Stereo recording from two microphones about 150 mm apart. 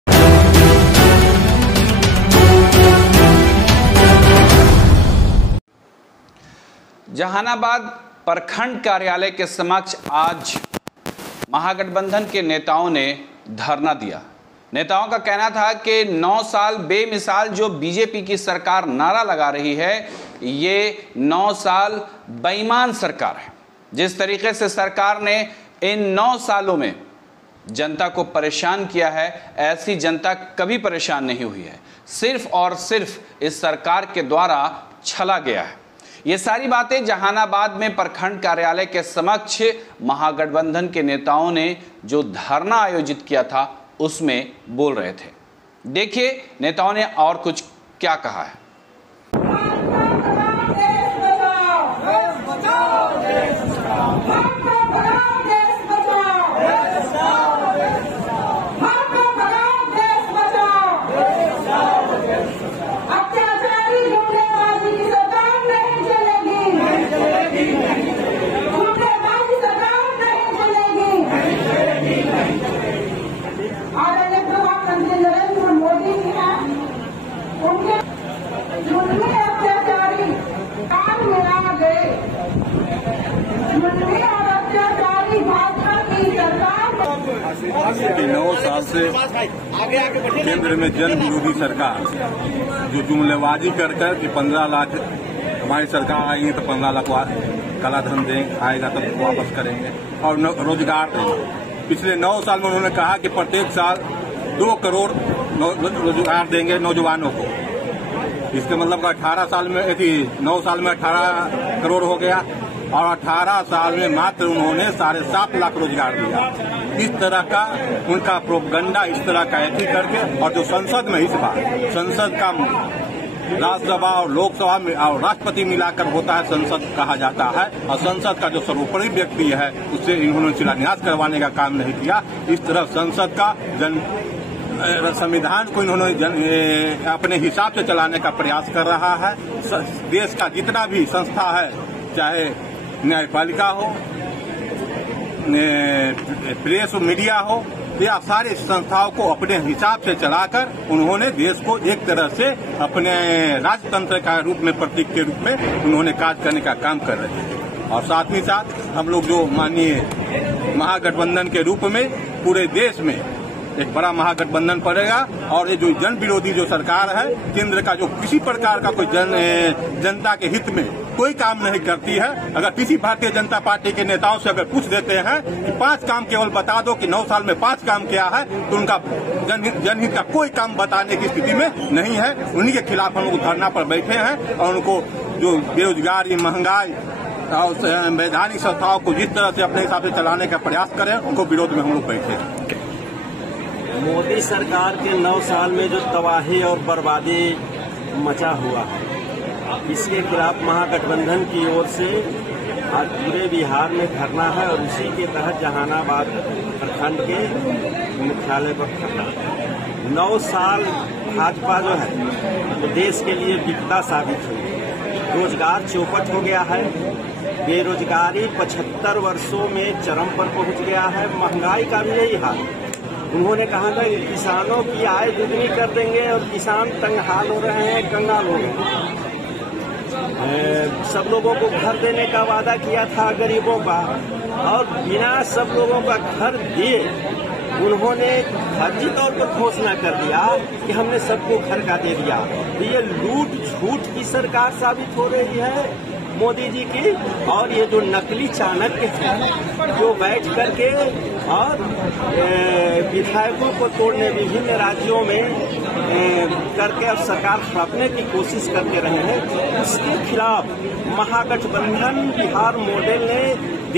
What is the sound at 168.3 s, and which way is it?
A man's voice, 15° left (ahead or behind).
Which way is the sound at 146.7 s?
15° left (ahead or behind).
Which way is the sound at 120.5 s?
20° left (ahead or behind).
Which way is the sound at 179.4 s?
20° left (ahead or behind).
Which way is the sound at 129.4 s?
Centre (ahead or behind).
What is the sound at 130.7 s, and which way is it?
A man's voice, 15° left (ahead or behind).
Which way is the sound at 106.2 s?
5° left (ahead or behind).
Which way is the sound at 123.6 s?
20° left (ahead or behind).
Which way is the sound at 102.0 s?
15° left (ahead or behind).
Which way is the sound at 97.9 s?
15° left (ahead or behind).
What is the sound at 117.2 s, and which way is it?
A man's voice, 10° left (ahead or behind).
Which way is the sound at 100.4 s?
15° left (ahead or behind).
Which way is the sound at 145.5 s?
15° left (ahead or behind).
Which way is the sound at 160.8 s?
5° left (ahead or behind).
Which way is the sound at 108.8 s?
15° left (ahead or behind).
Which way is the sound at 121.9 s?
15° left (ahead or behind).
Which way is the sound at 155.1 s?
20° left (ahead or behind).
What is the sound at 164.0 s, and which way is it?
A man's voice, 10° left (ahead or behind).